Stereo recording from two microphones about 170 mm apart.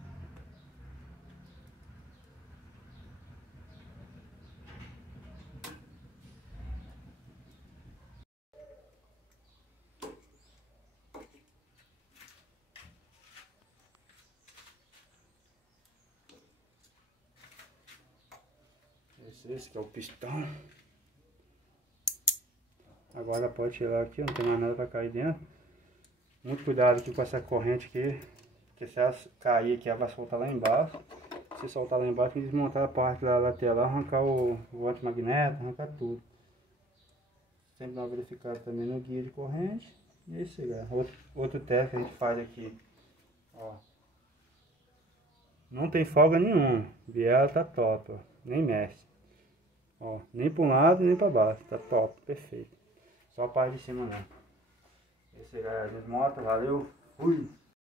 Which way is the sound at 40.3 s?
35° right (ahead or behind).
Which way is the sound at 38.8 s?
30° right (ahead or behind).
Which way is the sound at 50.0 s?
55° right (ahead or behind).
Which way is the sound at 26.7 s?
40° right (ahead or behind).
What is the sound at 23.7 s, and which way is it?
Speech, 50° right (ahead or behind).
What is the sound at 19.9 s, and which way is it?
Speech, 50° right (ahead or behind).